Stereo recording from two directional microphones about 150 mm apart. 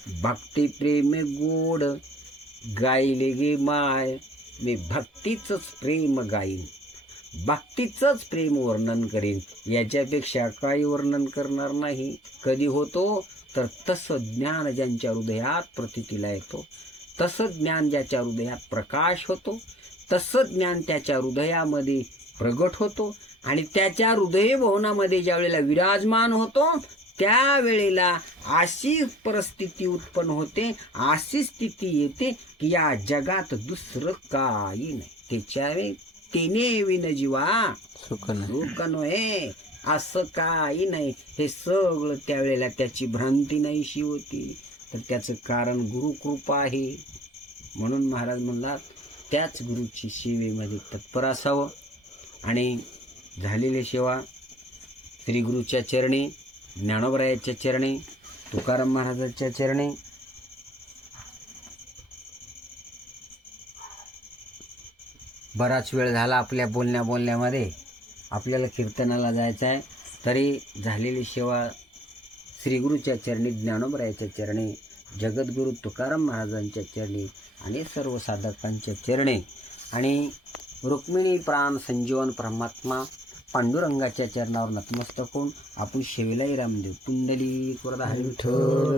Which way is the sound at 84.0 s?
40° left (ahead or behind).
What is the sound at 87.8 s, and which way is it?
Speech, 35° left (ahead or behind).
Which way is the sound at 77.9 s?
55° left (ahead or behind).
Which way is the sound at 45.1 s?
55° left (ahead or behind).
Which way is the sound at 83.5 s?
25° left (ahead or behind).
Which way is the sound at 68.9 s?
60° left (ahead or behind).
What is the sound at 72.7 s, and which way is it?
Cricket, 20° left (ahead or behind).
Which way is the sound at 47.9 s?
45° left (ahead or behind).